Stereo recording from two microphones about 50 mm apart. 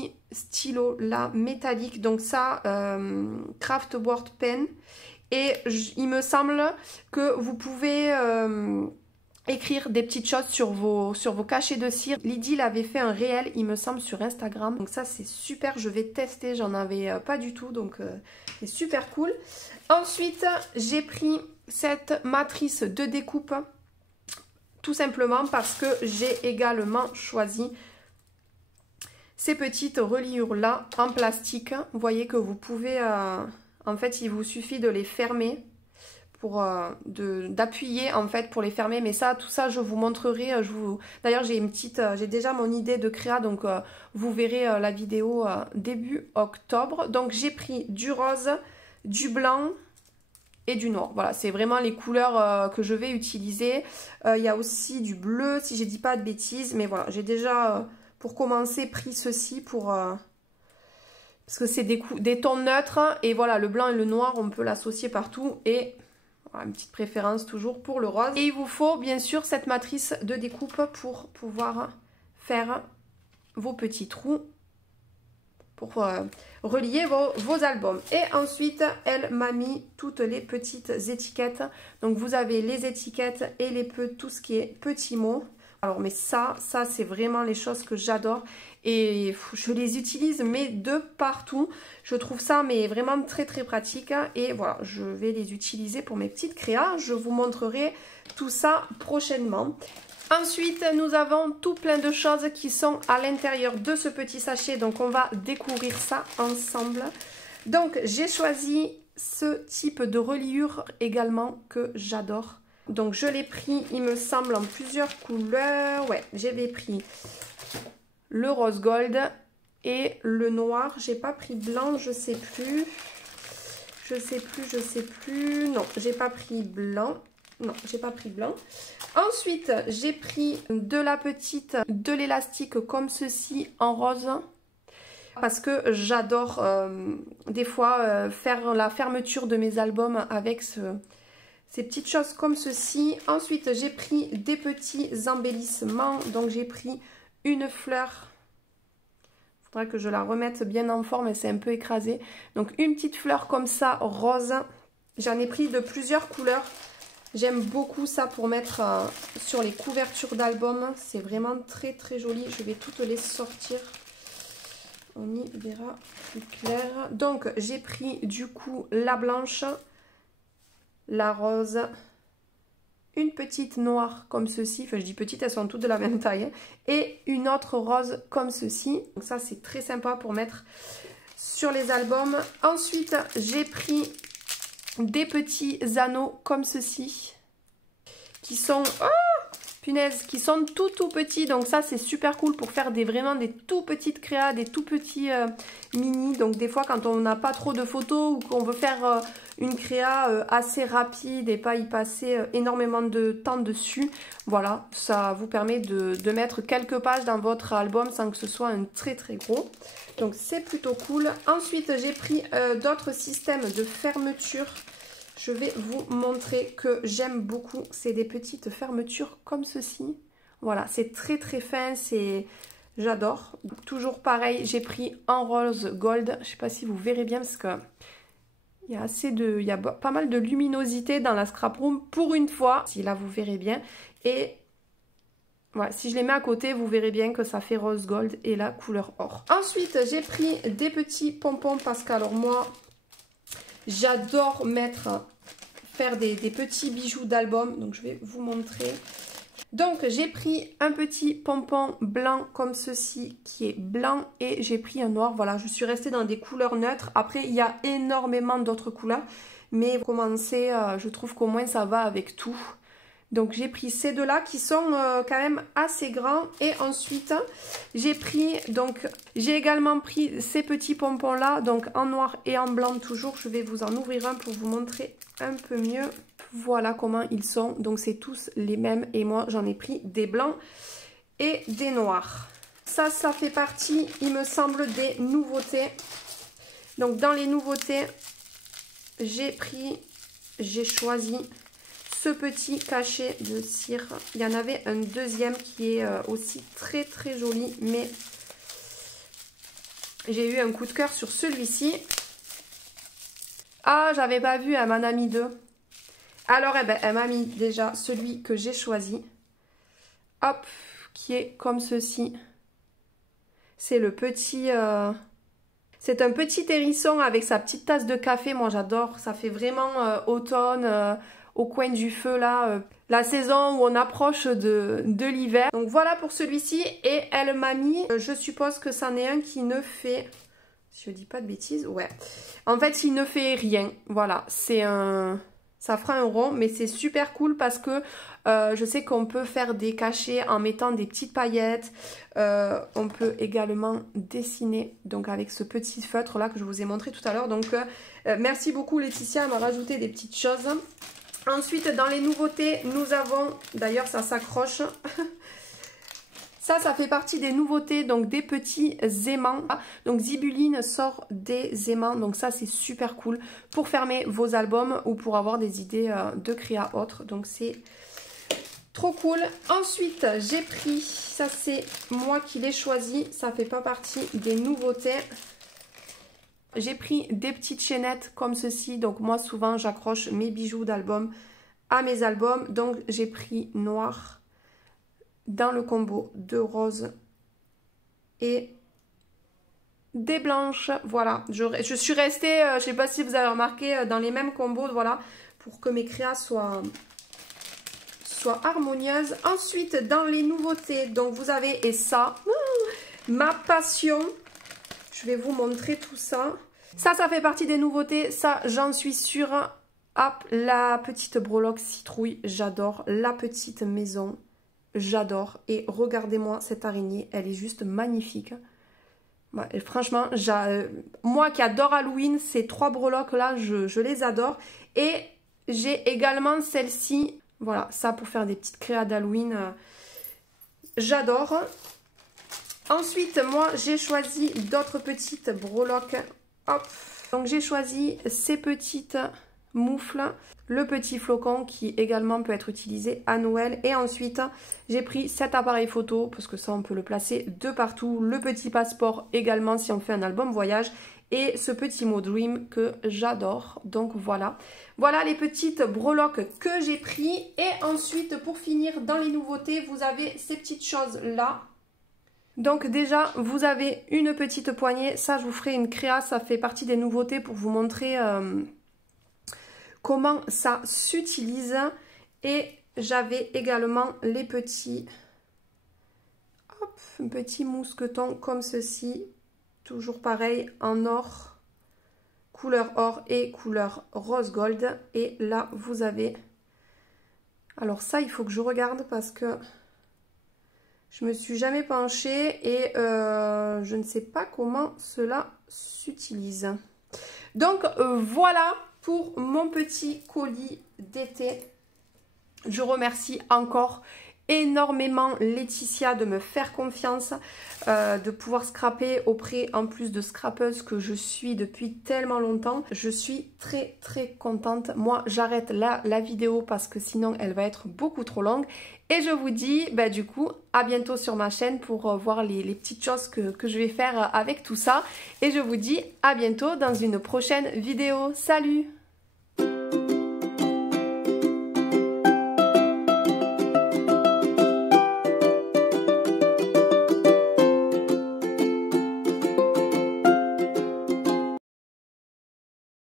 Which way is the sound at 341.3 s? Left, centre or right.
Right.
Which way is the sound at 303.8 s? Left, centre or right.
Right.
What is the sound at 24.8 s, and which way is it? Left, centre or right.
A woman's voice, centre.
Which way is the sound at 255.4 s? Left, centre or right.
Right.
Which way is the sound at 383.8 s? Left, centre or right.
Right.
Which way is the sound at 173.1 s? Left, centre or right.
Right.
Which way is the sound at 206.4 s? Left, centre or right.
Right.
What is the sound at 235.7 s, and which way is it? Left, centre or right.
Speech, right.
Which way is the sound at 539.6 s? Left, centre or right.
Left.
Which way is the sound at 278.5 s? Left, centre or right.
Right.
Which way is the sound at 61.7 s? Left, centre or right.
Right.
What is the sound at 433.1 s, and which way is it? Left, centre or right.
Speech, right.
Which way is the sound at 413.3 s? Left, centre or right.
Right.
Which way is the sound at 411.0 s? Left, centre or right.
Right.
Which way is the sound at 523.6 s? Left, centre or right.
Right.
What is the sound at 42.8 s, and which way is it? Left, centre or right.
Speech, right.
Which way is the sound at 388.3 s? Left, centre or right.
Right.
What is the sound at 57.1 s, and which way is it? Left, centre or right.
A woman's voice, right.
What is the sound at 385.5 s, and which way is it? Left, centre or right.
Speech, right.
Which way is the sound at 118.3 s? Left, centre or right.
Right.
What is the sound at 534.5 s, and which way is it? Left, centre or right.
Music, left.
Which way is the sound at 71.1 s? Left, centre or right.
Right.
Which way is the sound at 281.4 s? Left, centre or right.
Right.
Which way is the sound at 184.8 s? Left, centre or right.
Right.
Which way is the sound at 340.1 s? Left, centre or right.
Right.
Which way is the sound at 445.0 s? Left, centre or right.
Right.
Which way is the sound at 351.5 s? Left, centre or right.
Right.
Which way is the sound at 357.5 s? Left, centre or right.
Right.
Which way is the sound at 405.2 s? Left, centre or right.
Right.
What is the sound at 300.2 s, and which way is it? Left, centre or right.
Speech, right.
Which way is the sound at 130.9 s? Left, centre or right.
Right.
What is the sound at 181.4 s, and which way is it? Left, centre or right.
A woman's voice, right.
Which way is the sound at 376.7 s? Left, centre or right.
Right.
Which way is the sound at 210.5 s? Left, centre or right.
Right.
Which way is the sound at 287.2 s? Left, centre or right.
Centre.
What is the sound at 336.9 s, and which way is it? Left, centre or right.
Speech, centre.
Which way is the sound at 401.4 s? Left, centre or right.
Right.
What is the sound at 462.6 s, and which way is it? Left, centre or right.
Speech, right.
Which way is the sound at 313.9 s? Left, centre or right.
Right.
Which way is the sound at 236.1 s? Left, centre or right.
Right.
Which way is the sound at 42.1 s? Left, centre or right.
Right.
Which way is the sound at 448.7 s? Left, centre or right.
Right.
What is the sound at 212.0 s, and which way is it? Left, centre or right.
Speech, right.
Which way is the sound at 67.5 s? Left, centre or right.
Left.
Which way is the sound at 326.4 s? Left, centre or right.
Right.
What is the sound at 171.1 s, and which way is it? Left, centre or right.
Speech, right.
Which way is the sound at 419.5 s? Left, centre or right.
Right.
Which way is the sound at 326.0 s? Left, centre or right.
Right.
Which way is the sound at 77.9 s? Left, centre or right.
Right.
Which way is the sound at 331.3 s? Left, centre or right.
Right.